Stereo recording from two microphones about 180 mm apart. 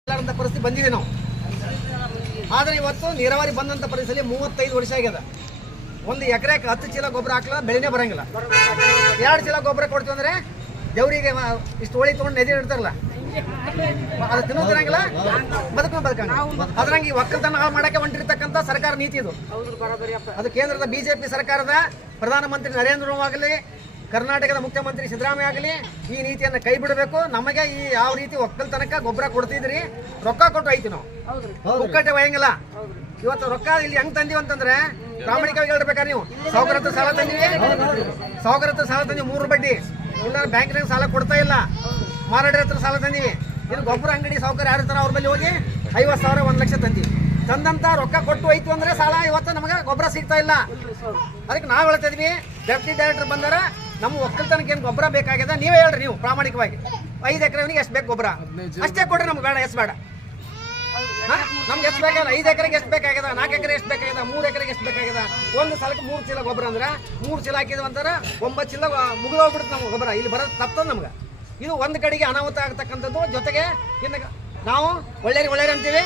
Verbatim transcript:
ಪರಿಸ್ಥಿತಿ ಬಂದಿದೆ ನಾವು. ಆದರೆ ಇವತ್ತು ನೀರಾವರಿ ಬಂದಂಥ ಪರಿಸ್ಥಿತಿ ಮೂವತ್ತೈದು ವರ್ಷ ಆಗ್ಯದ. ಒಂದು ಎಕರೆಗೆ ಹತ್ತು ಚೀಲ ಗೊಬ್ಬರ ಹಾಕ್ಲ ಬೆಳೆನೇ ಬರಂಗಿಲ್ಲ. ಎರಡು ಚೀಲ ಗೊಬ್ಬರ ಕೊಡ್ತೀವಿ ಅಂದರೆ ದೇವರಿಗೆ ಇಷ್ಟು ಹೋಳಿ ತೊಗೊಂಡು ನೆದಿ ಇಡ್ತಾರಲ್ಲ, ಅದು ತಿನ್ನೋ ತಿನ್ನಂಗಿಲ್ಲ, ಬದುಕೊಂಡು ಬದುಕಂಗ. ಅದ್ರಂಗೆ ಈ ಒಕ್ಕಲ್ತನ ಹಾಳು ಮಾಡೋಕ್ಕೆ ಹೊಂಟಿರ್ತಕ್ಕಂಥ ಸರ್ಕಾರ ನೀತಿ ಇದು. ಅದು ಕೇಂದ್ರದ ಬಿ ಜೆ ಪಿ ಸರ್ಕಾರದ ಪ್ರಧಾನಮಂತ್ರಿ ನರೇಂದ್ರ ಮೋದಿ ಆಗಲಿ, ಕರ್ನಾಟಕದ ಮುಖ್ಯಮಂತ್ರಿ ಸಿದ್ದರಾಮಯ್ಯ ಆಗಲಿ ಈ ನೀತಿಯನ್ನು ಕೈ ಬಿಡಬೇಕು. ನಮಗೆ ಈ ಯಾವ ರೀತಿ ಒಕ್ಕಲ್ತನಕ್ಕೆ ಗೊಬ್ಬರ ಕೊಡ್ತಿದ್ರಿ, ರೊಕ್ಕ ಕೊಟ್ಟು ಐತಿ ನಾವು ಒಕ್ಕಟ್ಟೆ ಒಯ್ಯಂಗಿಲ್ಲ. ಇವತ್ತು ರೊಕ್ಕ ಇಲ್ಲಿ ಹೆಂಗ್ ತಂದೀವಿ ಅಂತಂದ್ರೆ ಪ್ರಾಮಾಣಿಕವಾಗಿ ಹೇಳ್ಬೇಕಾರೆ, ನೀವು ಸಾವುಕಾರ ಹತ್ರ ಸಾಲ ತಂದಿವಿ, ಸಾವುಕಾರ ಹತ್ರ ಸಾಲ ತಂದಿವಿ ಮೂರು ಬಡ್ಡಿ, ಇಲ್ಲ ಬ್ಯಾಂಕಿನಾಗ ಸಾಲ ಕೊಡ್ತಾ ಇಲ್ಲ, ಮಾರಾಟ ಹತ್ರ ಸಾಲ ತಂದಿವಿ. ಇನ್ನು ಗೊಬ್ಬರ ಅಂಗಡಿ ಸಾವುಕಾರ ಯಾರು ಇರ್ತಾರ ಅವ್ರ ಮೇಲೆ ಹೋಗಿ ಐವತ್ತು ಸಾವಿರ ಒಂದು ಲಕ್ಷ ತಂದಿವಿ. ತಂದಂತ ರೊಕ್ಕ ಕೊಟ್ಟು ಹೋಯ್ತು ಅಂದ್ರೆ ಸಾಲ ಇವತ್ತು ನಮಗೆ ಗೊಬ್ಬರ ಸಿಗ್ತಾ ಇಲ್ಲ. ಅದಕ್ಕೆ ನಾವು ಹೇಳ್ತಾ ಇದ್ವಿ, ಡೆಪ್ಟಿ ಡೈರೆಕ್ಟರ್ ಬಂದಾರ, ನಮ್ಮ ಒಕ್ಕಲ್ತನಕ್ಕೆ ಏನು ಗೊಬ್ಬರ ಬೇಕಾಗಿದೆ ನೀವೇ ಹೇಳ್ರಿ. ನೀವು ಪ್ರಾಮಾಣಿಕವಾಗಿ ಐದು ಎಕರೆವನಿಗೆ ಎಷ್ಟು ಬೇಕು ಗೊಬ್ಬರ ಅಷ್ಟೇ ಕೊಡ್ರಿ, ನಮ್ಗೆ ಬೇಡ ಎಷ್ಟು ಬೇಡ. ನಮ್ಗೆ ಎಷ್ಟು ಬೇಕಾಗಿಲ್ಲ, ಐದು ಎಕರೆಗೆ ಎಷ್ಟು ಬೇಕಾಗಿದೆ, ನಾಲ್ಕು ಎಕರೆ ಎಷ್ಟು ಬೇಕಾಗಿದೆ, ಮೂರು ಎಕರೆಗೆ ಎಷ್ಟು ಬೇಕಾಗಿದೆ. ಒಂದು ಸಲಕ್ಕೆ ಮೂರು ಚೀಲ ಗೊಬ್ಬರ ಅಂದ್ರೆ ಮೂರು ಚೀಲ ಹಾಕಿದ್ವಿ ಅಂತಾರೆ ಒಂಬತ್ತು ಚೀಲ ಮುಗಿದೋಗ್ಬಿಡುತ್ತೆ ನಮ್ಗೆ ಗೊಬ್ಬರ. ಇಲ್ಲಿ ಬರೋದು ತಪ್ಪದ ನಮ್ಗೆ. ಇದು ಒಂದು ಕಡೆಗೆ ಅನಾಹುತ ಆಗ್ತಕ್ಕಂಥದ್ದು. ಜೊತೆಗೆ ಇನ್ನು ನಾವು ಒಳ್ಳೆಯ ಒಳ್ಳೆಯ ಅಂತೀವಿ.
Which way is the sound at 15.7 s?
5° left (ahead or behind).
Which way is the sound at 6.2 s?
10° left (ahead or behind).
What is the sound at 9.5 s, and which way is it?
A man's voice, 10° left (ahead or behind).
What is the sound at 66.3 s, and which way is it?
A man's voice, 10° left (ahead or behind).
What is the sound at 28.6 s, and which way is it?
A man's voice, 5° left (ahead or behind).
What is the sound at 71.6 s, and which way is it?
A man's voice, 5° left (ahead or behind).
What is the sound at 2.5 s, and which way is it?
A man's voice, 25° left (ahead or behind).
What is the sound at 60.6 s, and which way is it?
Baby cry, 75° right (ahead or behind).